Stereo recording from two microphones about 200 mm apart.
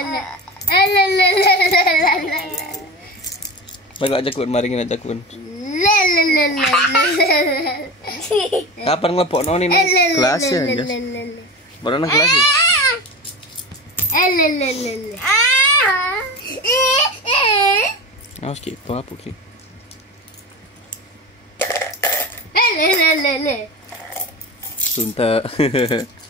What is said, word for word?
Baik aja kun, mari ngene aja kun. Kapan ngelebokno ning gelas ya, Jas? Baru nang gelas. Awas ki, apa ki? Sunta.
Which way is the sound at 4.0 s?
25° left (ahead or behind).